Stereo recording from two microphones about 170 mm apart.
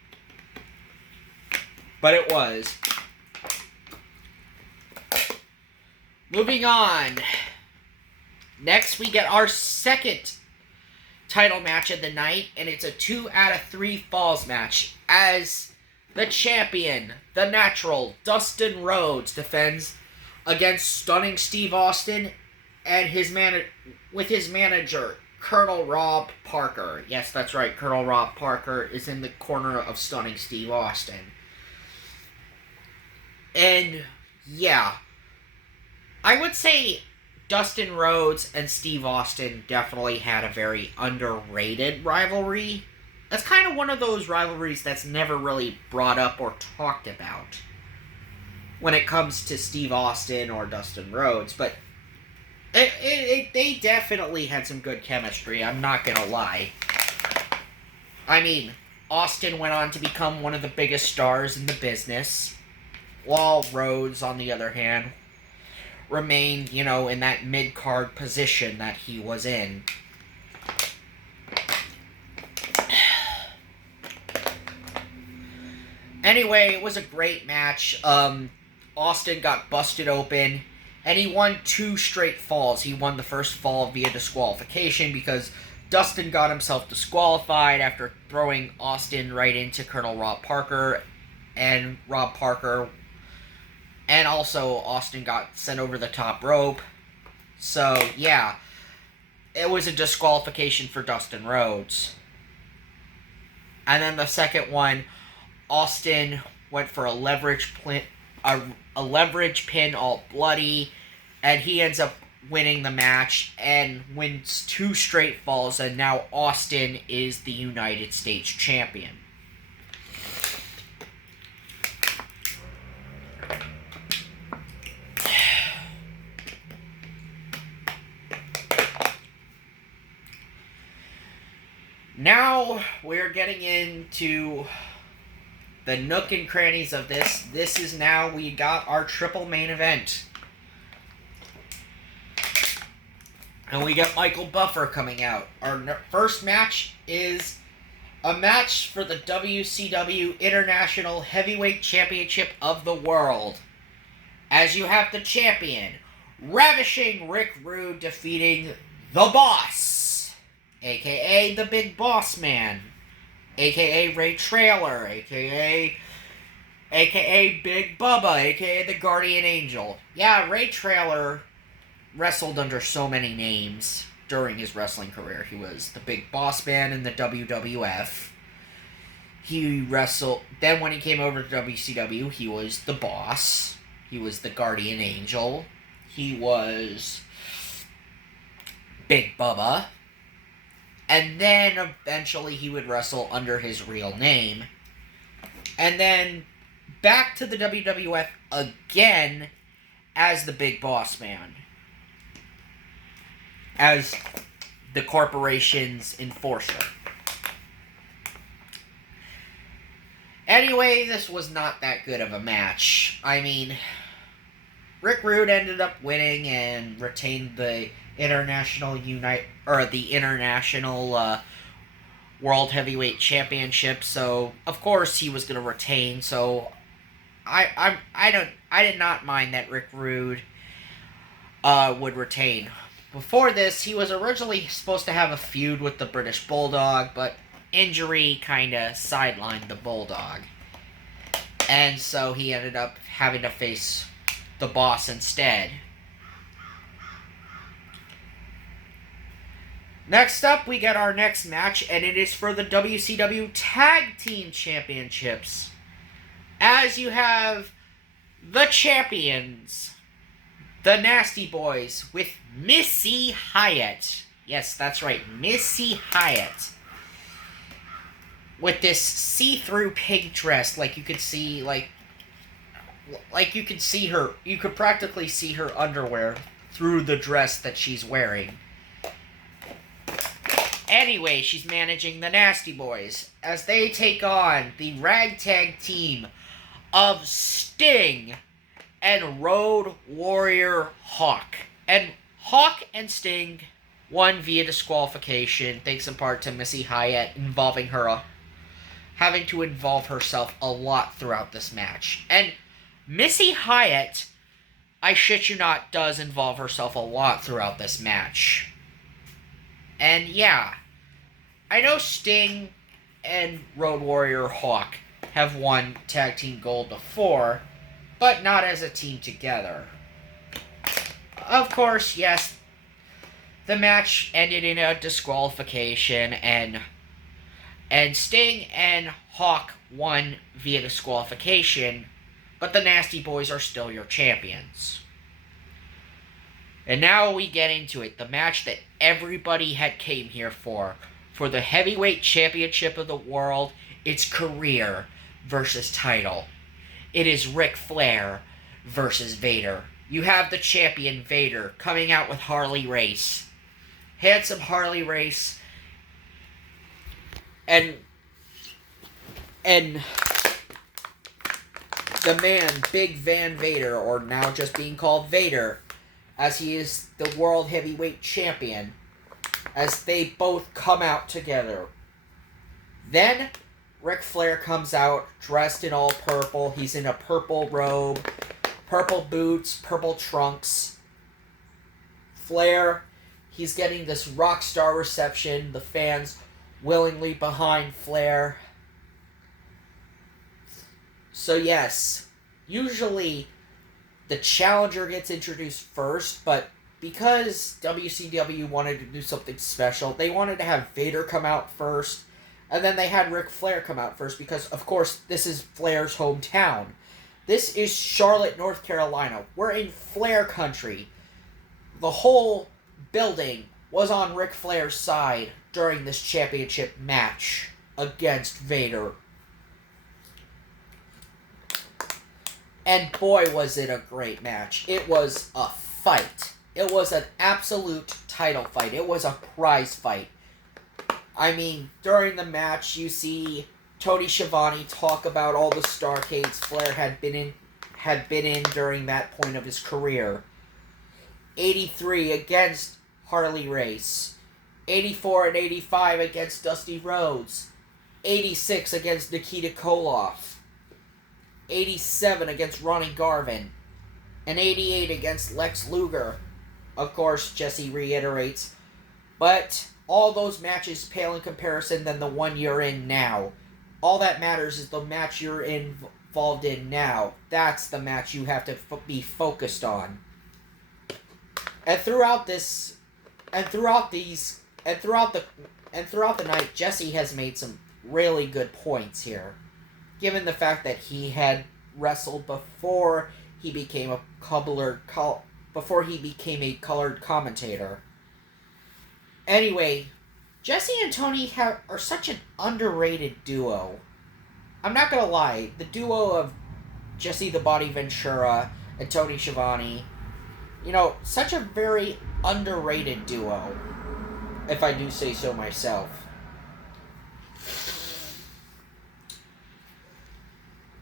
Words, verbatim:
But it was. Moving on. Next, we get our second title match of the night, and it's a two out of three falls match. As the champion, the natural, Dustin Rhodes, defends against Stunning Steve Austin and his man with his manager, Colonel Rob Parker. Yes, that's right, Colonel Rob Parker is in the corner of Stunning Steve Austin. And, yeah, I would say Dustin Rhodes and Steve Austin definitely had a very underrated rivalry. That's kind of one of those rivalries that's never really brought up or talked about when it comes to Steve Austin or Dustin Rhodes, but it, it, it, they definitely had some good chemistry, I'm not gonna lie. I mean, Austin went on to become one of the biggest stars in the business, while Rhodes, on the other hand, remained, you know, in that mid-card position that he was in. Anyway, it was a great match. Um, Austin got busted open, and he won two straight falls. He won the first fall via disqualification because Dustin got himself disqualified after throwing Austin right into Colonel Rob Parker, and Rob Parker... And also, Austin got sent over the top rope. So, yeah. It was a disqualification for Dustin Rhodes. And then the second one, Austin went for a leverage pin, a, a leverage pin all bloody. And he ends up winning the match and wins two straight falls. And now Austin is the United States champion. Now, we're getting into the nook and crannies of this. This is now, we got our triple main event. And we got Michael Buffer coming out. Our first match is a match for the W C W International Heavyweight Championship of the World. As you have the champion, Ravishing Rick Rude, defeating The Boss, a k a. The Big Boss Man, a k a. Ray Traylor, a k a. a k a. Big Bubba, a k a. The Guardian Angel. Yeah, Ray Traylor wrestled under so many names during his wrestling career. He was the Big Boss Man in the W W F. He wrestled... Then when he came over to W C W, he was The Boss. He was the Guardian Angel. He was Big Bubba. And then eventually he would wrestle under his real name. And then back to the W W F again as the Big Boss Man. As the corporation's enforcer. Anyway, this was not that good of a match. I mean, Rick Rude ended up winning and retained the International Unite or the International uh, World Heavyweight Championship. So of course he was going to retain. So I I I don't I did not mind that Rick Rude uh, would retain. Before this, he was originally supposed to have a feud with the British Bulldog, but injury kind of sidelined the Bulldog. And so he ended up having to face the Boss instead. Next up, we get our next match, and it is for the W C W Tag Team Championships. As you have the champions, The Nasty Boys with Missy Hyatt. Yes, that's right, Missy Hyatt. With this see-through pink dress, like you could see, like, like you could see her, you could practically see her underwear through the dress that she's wearing. Anyway, she's managing the Nasty Boys as they take on the ragtag team of Sting and Road Warrior Hawk. And Hawk and Sting won via disqualification, thanks in part to Missy Hyatt involving her, uh, having to involve herself a lot throughout this match. And Missy Hyatt, I shit you not, does involve herself a lot throughout this match. And yeah, I know Sting and Road Warrior Hawk have won Tag Team Gold before, but not as a team together. Of course, yes, the match ended in a disqualification, and and Sting and Hawk won via disqualification, but the Nasty Boys are still your champions. And now we get into it, the match that everybody had came here for, for the Heavyweight Championship of the world, it's career versus title. It is Ric Flair versus Vader. You have the champion Vader coming out with Harley Race. Handsome Harley Race. And, and the man, Big Van Vader, or now just being called Vader, as he is the World Heavyweight Champion, as they both come out together. Then, Ric Flair comes out, dressed in all purple. He's in a purple robe, purple boots, purple trunks. Flair, he's getting this rock star reception, the fans willingly behind Flair. So yes, usually the challenger gets introduced first, but because W C W wanted to do something special, they wanted to have Vader come out first, and then they had Ric Flair come out first, because, of course, this is Flair's hometown. This is Charlotte, North Carolina. We're in Flair country. The whole building was on Ric Flair's side during this championship match against Vader. And boy, was it a great match. It was a fight. It was an absolute title fight. It was a prize fight. I mean, during the match, you see Tony Schiavone talk about all the Starcades Flair had been in, had been in during that point of his career. eighty-three against Harley Race. eighty-four and eighty-five against Dusty Rhodes. eighty-six against Nikita Koloff. eighty-seven against Ronnie Garvin, and eighty-eight against Lex Luger. Of course, Jesse reiterates, but all those matches pale in comparison than the one you're in now. All that matters is the match you're in, involved in now. That's the match you have to f- be focused on. And throughout this, and throughout these, and throughout the, and throughout the night, Jesse has made some really good points here. Given the fact that he had wrestled before he became a colored, col- before he became a colored commentator. Anyway, Jesse and Tony have, are such an underrated duo. I'm not gonna lie, the duo of Jesse the Body Ventura and Tony Schiavone, you know, such a very underrated duo, if I do say so myself.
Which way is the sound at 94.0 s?
15° left (ahead or behind).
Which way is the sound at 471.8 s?
15° left (ahead or behind).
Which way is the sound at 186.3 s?
30° left (ahead or behind).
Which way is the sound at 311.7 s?
20° left (ahead or behind).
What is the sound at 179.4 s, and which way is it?
Speech, 20° left (ahead or behind).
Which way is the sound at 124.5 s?
25° left (ahead or behind).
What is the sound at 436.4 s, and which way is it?
Speech, 5° right (ahead or behind).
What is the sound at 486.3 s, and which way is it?
Speech, 15° left (ahead or behind).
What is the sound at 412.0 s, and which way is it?
Speech, 15° left (ahead or behind).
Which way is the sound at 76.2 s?
10° left (ahead or behind).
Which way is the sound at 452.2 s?
20° left (ahead or behind).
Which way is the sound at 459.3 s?
15° left (ahead or behind).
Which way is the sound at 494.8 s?
15° left (ahead or behind).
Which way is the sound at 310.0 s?
15° left (ahead or behind).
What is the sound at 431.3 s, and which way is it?
Speech, 20° left (ahead or behind).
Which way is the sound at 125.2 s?
10° left (ahead or behind).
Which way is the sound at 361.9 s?
10° right (ahead or behind).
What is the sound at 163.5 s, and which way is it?
Speech, 20° left (ahead or behind).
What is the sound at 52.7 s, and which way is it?
Speech, 20° left (ahead or behind).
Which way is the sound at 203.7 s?
15° left (ahead or behind).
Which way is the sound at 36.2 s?
10° left (ahead or behind).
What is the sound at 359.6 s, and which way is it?
Speech, 30° right (ahead or behind).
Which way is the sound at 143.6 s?
15° left (ahead or behind).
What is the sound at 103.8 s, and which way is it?
Speech, 15° left (ahead or behind).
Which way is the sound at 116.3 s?
10° left (ahead or behind).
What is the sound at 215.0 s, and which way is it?
Speech, 20° left (ahead or behind).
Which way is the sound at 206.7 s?
25° left (ahead or behind).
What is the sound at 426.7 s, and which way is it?
Speech, 20° left (ahead or behind).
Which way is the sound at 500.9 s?
20° left (ahead or behind).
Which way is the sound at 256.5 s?
15° left (ahead or behind).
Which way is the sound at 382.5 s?
20° left (ahead or behind).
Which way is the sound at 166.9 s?
10° left (ahead or behind).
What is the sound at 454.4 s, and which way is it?
A woman's voice, 15° left (ahead or behind).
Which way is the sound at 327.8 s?
10° left (ahead or behind).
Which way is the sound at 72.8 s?
10° left (ahead or behind).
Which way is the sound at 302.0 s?
20° left (ahead or behind).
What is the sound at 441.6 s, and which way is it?
A woman's voice, 20° left (ahead or behind).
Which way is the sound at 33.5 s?
15° left (ahead or behind).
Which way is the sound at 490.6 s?
20° left (ahead or behind).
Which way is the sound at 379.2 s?
20° left (ahead or behind).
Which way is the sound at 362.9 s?
25° left (ahead or behind).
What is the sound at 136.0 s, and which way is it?
Speech, 15° left (ahead or behind).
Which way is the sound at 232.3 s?
15° left (ahead or behind).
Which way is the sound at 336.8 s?
10° left (ahead or behind).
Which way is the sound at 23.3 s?
25° left (ahead or behind).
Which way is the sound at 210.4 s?
15° left (ahead or behind).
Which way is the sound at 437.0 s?
20° left (ahead or behind).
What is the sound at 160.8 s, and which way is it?
Speech, 15° left (ahead or behind).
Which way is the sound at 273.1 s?
15° left (ahead or behind).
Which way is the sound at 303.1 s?
10° left (ahead or behind).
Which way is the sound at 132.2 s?
15° left (ahead or behind).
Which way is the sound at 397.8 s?
20° left (ahead or behind).